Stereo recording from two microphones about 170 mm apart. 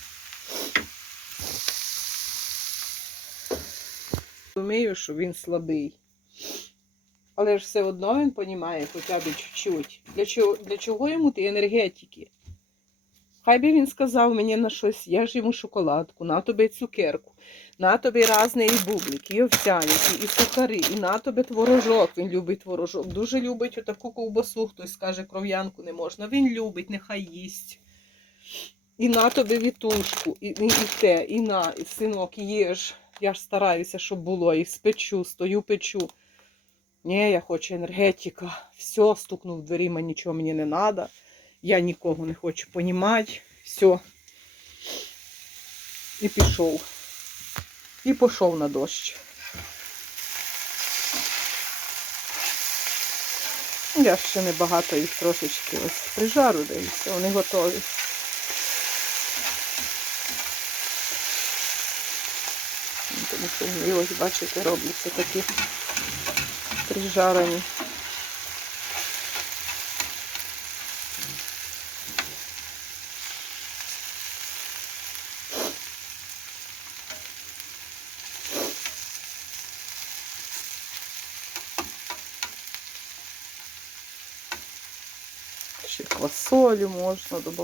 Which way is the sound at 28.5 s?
40° left (ahead or behind).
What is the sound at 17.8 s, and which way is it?
Speech, 30° left (ahead or behind).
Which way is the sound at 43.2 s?
80° left.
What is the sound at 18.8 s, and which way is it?
Speech, centre (ahead or behind).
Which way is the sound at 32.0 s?
50° left (ahead or behind).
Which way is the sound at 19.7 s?
20° left (ahead or behind).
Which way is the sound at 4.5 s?
20° left (ahead or behind).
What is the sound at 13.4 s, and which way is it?
Speech, 45° left (ahead or behind).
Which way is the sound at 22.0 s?
25° left (ahead or behind).